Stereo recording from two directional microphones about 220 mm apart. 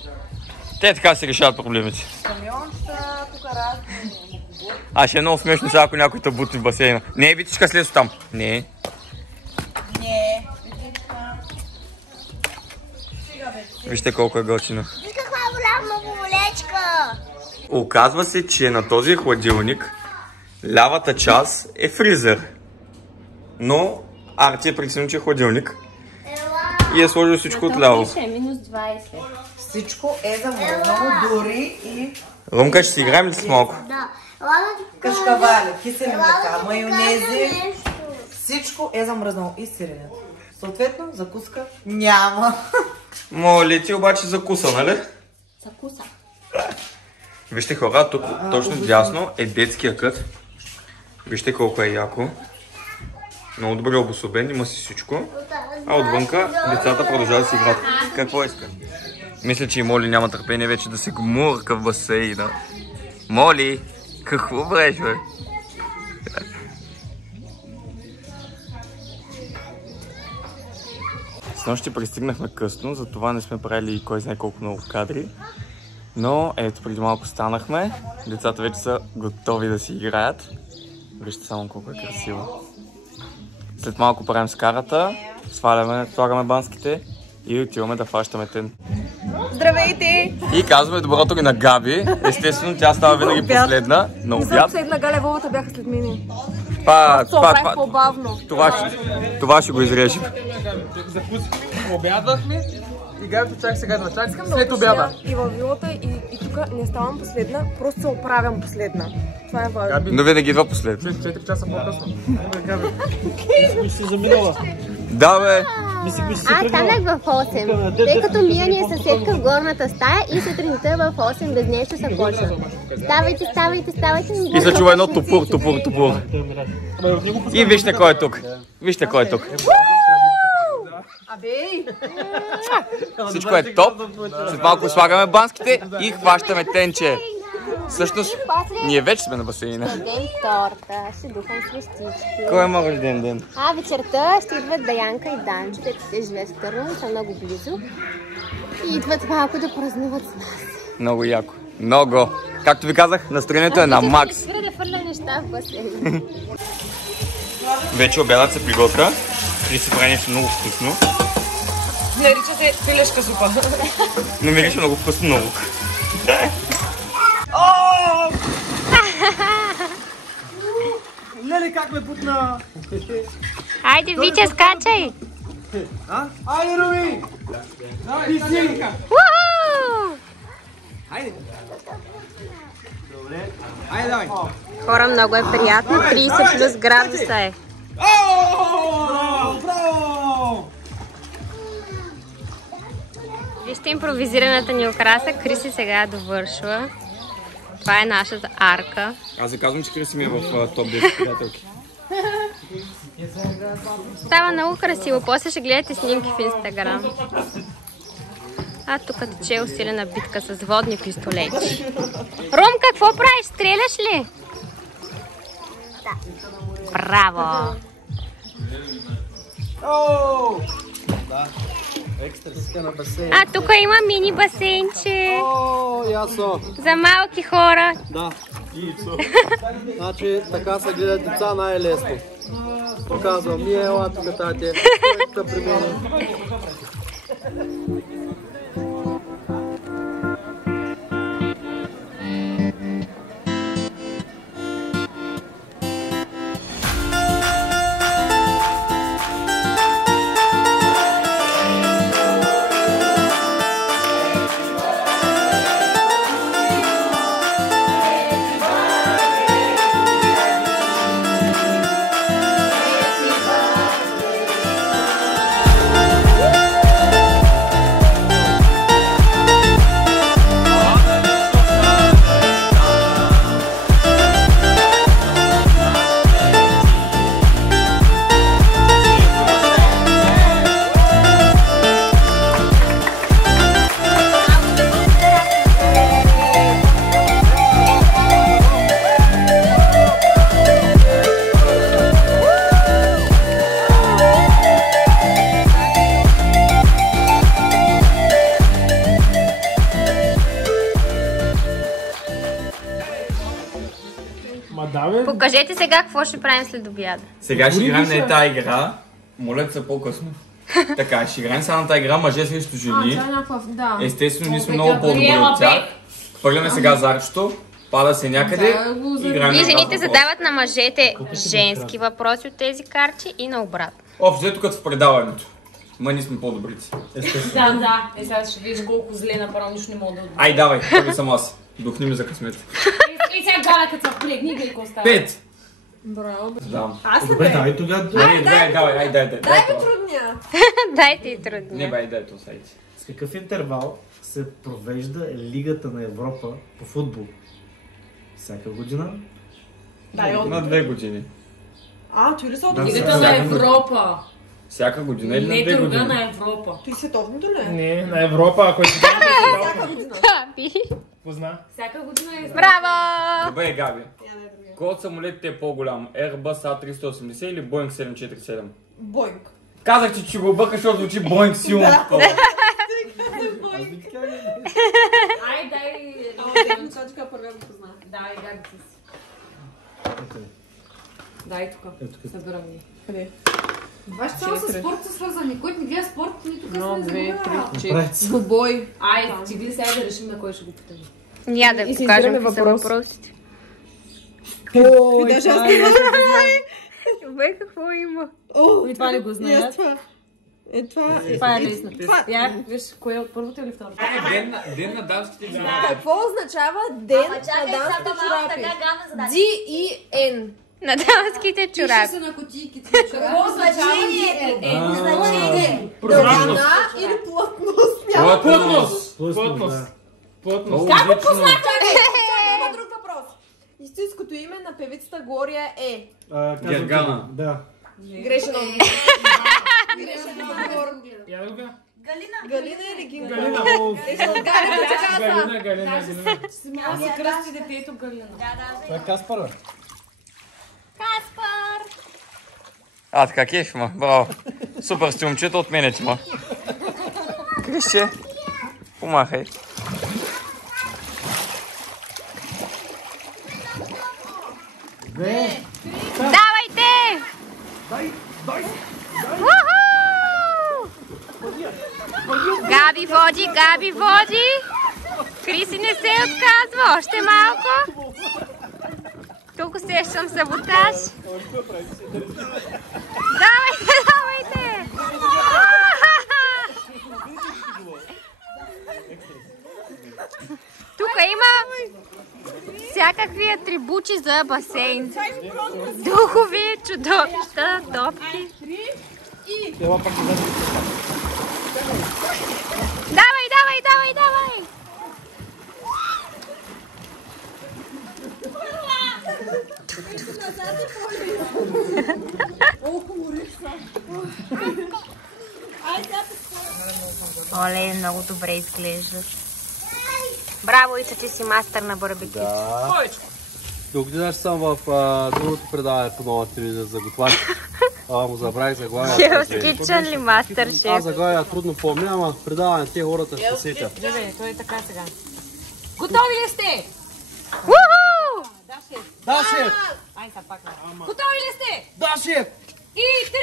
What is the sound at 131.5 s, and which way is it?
Speech, 15° left (ahead or behind).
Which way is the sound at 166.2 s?
5° right (ahead or behind).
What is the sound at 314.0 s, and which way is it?
A woman's voice, centre (ahead or behind).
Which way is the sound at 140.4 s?
10° right (ahead or behind).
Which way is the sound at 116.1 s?
35° right (ahead or behind).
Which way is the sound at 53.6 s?
5° right (ahead or behind).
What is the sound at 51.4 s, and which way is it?
Speech, 5° right (ahead or behind).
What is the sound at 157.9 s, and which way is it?
Speech, 5° right (ahead or behind).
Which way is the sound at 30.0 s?
15° right (ahead or behind).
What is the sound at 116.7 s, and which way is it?
Speech, 10° right (ahead or behind).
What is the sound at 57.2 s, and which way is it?
Speech, 50° right (ahead or behind).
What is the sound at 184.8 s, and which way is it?
Speech, 15° right (ahead or behind).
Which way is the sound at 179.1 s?
5° right (ahead or behind).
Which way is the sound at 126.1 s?
35° right (ahead or behind).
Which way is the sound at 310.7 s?
5° right (ahead or behind).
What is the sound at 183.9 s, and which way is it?
A woman's voice, centre (ahead or behind).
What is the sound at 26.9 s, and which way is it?
A woman's voice, 10° right (ahead or behind).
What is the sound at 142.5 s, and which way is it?
A woman's voice, 5° right (ahead or behind).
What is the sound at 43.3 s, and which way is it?
Speech, 5° right (ahead or behind).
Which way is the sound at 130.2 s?
20° right (ahead or behind).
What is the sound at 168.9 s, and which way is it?
Vehicle, 10° right (ahead or behind).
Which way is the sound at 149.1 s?
15° right (ahead or behind).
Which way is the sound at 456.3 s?
5° right (ahead or behind).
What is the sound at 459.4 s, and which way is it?
Cat, 5° right (ahead or behind).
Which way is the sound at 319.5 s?
5° right (ahead or behind).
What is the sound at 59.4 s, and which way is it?
Speech, 5° right (ahead or behind).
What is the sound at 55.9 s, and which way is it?
Speech, 5° right (ahead or behind).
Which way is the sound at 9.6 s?
10° right (ahead or behind).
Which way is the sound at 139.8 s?
15° left (ahead or behind).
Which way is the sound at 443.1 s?
5° right (ahead or behind).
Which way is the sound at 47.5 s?
10° right (ahead or behind).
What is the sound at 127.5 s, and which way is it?
A man's voice, 5° right (ahead or behind).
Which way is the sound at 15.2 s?
10° left (ahead or behind).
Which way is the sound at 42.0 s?
20° right (ahead or behind).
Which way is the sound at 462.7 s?
5° right (ahead or behind).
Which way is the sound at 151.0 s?
5° right (ahead or behind).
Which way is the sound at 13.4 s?
10° right (ahead or behind).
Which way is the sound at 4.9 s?
10° right (ahead or behind).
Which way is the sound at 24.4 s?
15° right (ahead or behind).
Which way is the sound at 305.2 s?
5° right (ahead or behind).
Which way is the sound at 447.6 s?
10° right (ahead or behind).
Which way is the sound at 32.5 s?
15° right (ahead or behind).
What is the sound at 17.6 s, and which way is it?
Speech, 10° right (ahead or behind).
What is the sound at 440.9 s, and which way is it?
Child singing, 5° right (ahead or behind).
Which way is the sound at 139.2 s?
5° left (ahead or behind).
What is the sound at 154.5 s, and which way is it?
Speech, 25° right (ahead or behind).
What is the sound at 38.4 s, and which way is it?
A woman's voice, 15° right (ahead or behind).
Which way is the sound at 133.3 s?
Centre (ahead or behind).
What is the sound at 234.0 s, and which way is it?
Speech, 5° right (ahead or behind).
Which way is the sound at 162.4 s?
40° right (ahead or behind).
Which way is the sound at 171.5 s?
15° right (ahead or behind).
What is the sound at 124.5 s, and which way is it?
A man's voice, 5° right (ahead or behind).